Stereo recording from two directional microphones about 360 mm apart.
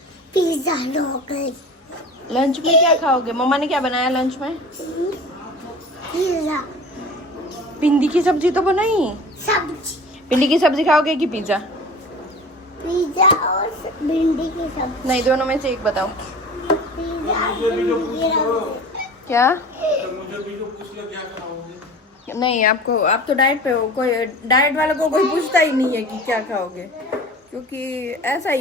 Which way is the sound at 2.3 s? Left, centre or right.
Centre.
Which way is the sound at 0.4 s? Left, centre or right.
Centre.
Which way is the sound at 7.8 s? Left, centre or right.
Centre.